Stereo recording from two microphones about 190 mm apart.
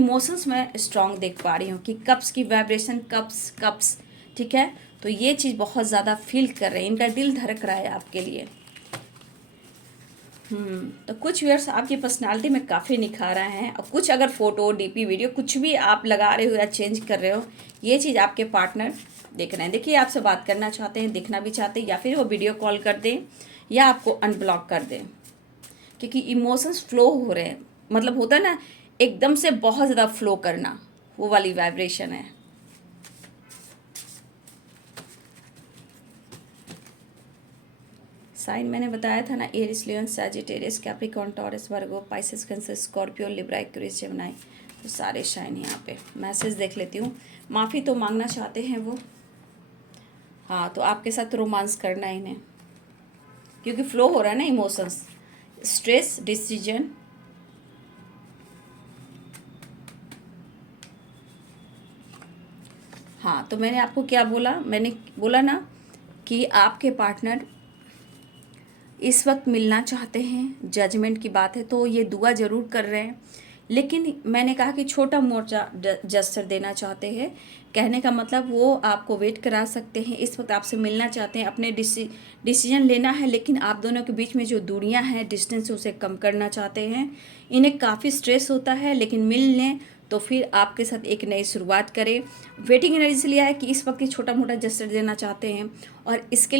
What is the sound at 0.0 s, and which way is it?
Speech, 55° right (ahead or behind).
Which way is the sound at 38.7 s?
50° right (ahead or behind).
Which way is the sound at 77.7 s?
60° right (ahead or behind).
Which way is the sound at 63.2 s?
50° right (ahead or behind).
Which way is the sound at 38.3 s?
50° right (ahead or behind).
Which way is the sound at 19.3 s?
55° right (ahead or behind).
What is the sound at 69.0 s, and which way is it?
A woman's voice, 55° right (ahead or behind).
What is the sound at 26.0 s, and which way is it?
A woman's voice, 55° right (ahead or behind).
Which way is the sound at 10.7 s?
55° right (ahead or behind).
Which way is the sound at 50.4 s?
45° right (ahead or behind).